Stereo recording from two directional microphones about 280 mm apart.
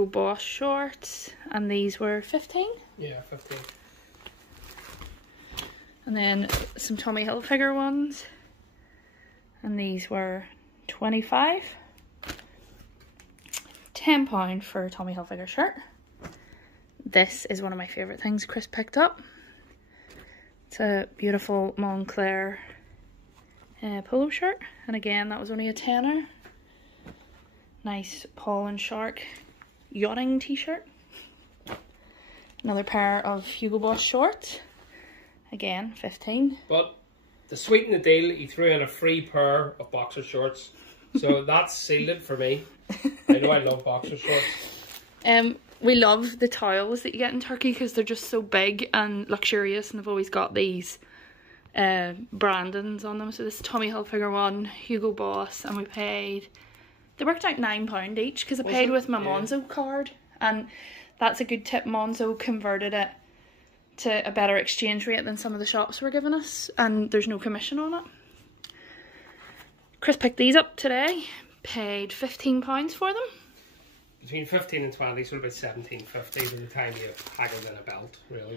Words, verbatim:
Boss shorts, and these were fifteen. Yeah, fifteen. And then some Tommy Hilfiger ones, and these were twenty-five. ten pounds for a Tommy Hilfiger shirt. This is one of my favourite things Chris picked up. It's a beautiful Moncler uh, polo shirt, and again that was only a tenner. Nice Paul and Shark yachting t-shirt. Another pair of Hugo Boss shorts, again fifteen. But to sweeten the deal, he threw in a free pair of boxer shorts, so that's sealed it for me. I know I love boxer shorts. Um, we love the towels that you get in Turkey because they're just so big and luxurious, and they've always got these uh, brandings on them. So this is Tommy Hilfiger one, Hugo Boss, and we paid, they worked out nine pounds each because I paid with my yeah. Monzo card, and that's a good tip. Monzo converted it to a better exchange rate than some of the shops were giving us, and there's no commission on it. Chris picked these up today, paid fifteen pounds for them. Between fifteen and twenty, so about seventeen fifty by the time you haggled in a belt, really.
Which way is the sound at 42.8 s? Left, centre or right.
Centre.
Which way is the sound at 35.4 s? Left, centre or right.
Centre.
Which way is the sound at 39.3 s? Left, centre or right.
Left.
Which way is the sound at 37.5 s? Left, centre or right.
Left.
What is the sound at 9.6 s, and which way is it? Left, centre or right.
Speech, centre.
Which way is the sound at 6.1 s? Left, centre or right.
Centre.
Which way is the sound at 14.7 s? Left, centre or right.
Centre.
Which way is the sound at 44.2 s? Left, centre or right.
Centre.